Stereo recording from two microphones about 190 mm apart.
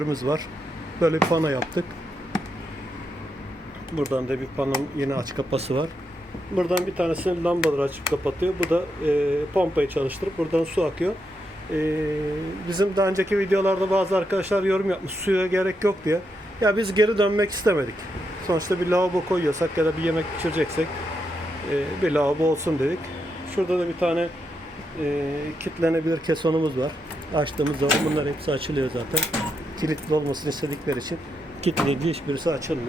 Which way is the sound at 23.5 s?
5° right (ahead or behind).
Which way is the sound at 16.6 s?
20° right (ahead or behind).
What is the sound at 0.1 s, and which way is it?
Speech, 20° right (ahead or behind).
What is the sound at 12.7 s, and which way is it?
Speech, 20° right (ahead or behind).